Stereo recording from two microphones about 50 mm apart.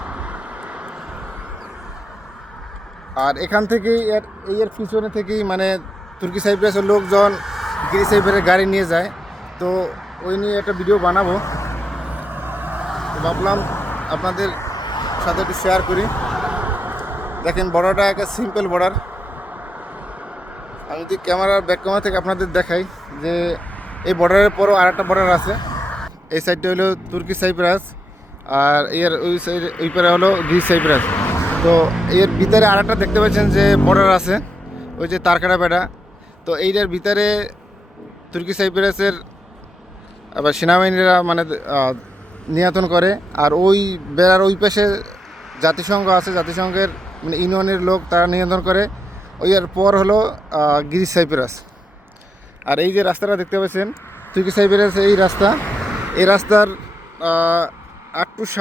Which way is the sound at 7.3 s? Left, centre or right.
Centre.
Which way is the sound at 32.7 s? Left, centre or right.
Right.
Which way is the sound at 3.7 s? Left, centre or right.
Right.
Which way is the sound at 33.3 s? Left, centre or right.
Centre.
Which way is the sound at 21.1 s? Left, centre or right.
Centre.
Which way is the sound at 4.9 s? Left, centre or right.
Centre.